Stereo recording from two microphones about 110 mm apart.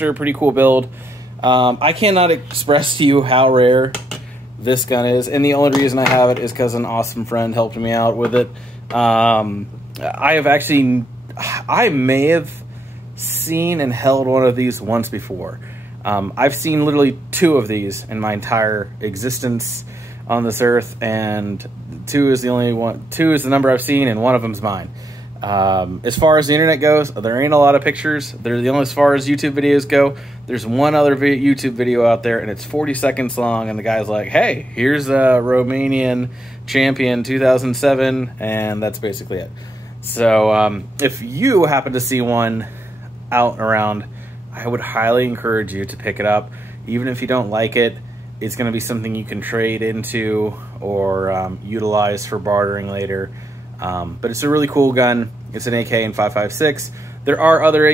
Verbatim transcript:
pretty cool build. Um, I cannot express to you how rare this gun is, and the only reason I have it is because an awesome friend helped me out with it. Um, I have actually, I may have seen and held one of these once before. Um, I've seen literally two of these in my entire existence on this earth, and two is the only one, two is the number I've seen, and one of them's mine. Um, as far as the internet goes, there ain't a lot of pictures. They're the only, as far as YouTube videos go, there's one other video, YouTube video out there, and it's forty seconds long, and the guy's like, hey, here's a Romanian champion two thousand seven, and that's basically it. So um, if you happen to see one out and around, I would highly encourage you to pick it up. Even if you don't like it, it's going to be something you can trade into or um, utilize for bartering later. Um, but it's a really cool gun. It's an A K in five five six. There are other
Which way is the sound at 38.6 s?
25° left (ahead or behind).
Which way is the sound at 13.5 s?
25° right (ahead or behind).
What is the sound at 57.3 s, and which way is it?
Speech, 15° right (ahead or behind).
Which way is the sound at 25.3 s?
40° right (ahead or behind).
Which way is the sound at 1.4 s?
45° right (ahead or behind).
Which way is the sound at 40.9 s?
25° right (ahead or behind).